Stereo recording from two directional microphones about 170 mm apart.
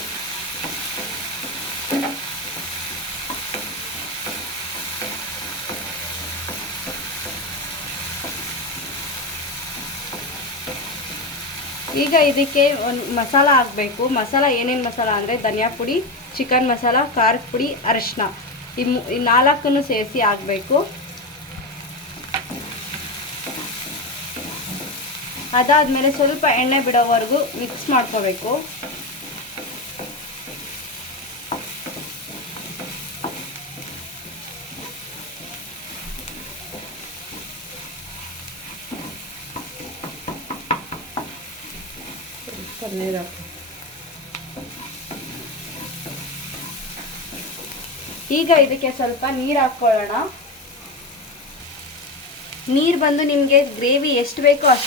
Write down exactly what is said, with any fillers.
ಈಗ ಇದಕ್ಕೆ ಒಂದು ಮಸಾಲ ಹಾಕಬೇಕು. ಮಸಾಲ ಏನೇನು ಮಸಾಲ ಅಂದರೆ ಧನಿಯಾ ಪುಡಿ, ಚಿಕನ್ ಮಸಾಲ, ಖಾರದ ಪುಡಿ, ಅರಿಶಿನ ಈ ಈ ನಾಲ್ಕನ್ನು ಸೇರಿಸಿ ಹಾಕಬೇಕು. ಅದಾದಮೇಲೆ ಸ್ವಲ್ಪ ಎಣ್ಣೆ ಬಿಡೋವರೆಗೂ ಮಿಕ್ಸ್ ಮಾಡ್ಕೋಬೇಕು. ನೀರು ಹಾಕಿ ಈಗ ಇದಕ್ಕೆ ಸ್ವಲ್ಪ ನೀರು ಹಾಕ್ಕೊಳ್ಳೋಣ. ನೀರು ಬಂದು ನಿಮಗೆ ಗ್ರೇವಿ ಎಷ್ಟು ಬೇಕೋ ಅಷ್ಟು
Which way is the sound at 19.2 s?
55° left (ahead or behind).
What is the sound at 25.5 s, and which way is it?
Speech, 45° left (ahead or behind).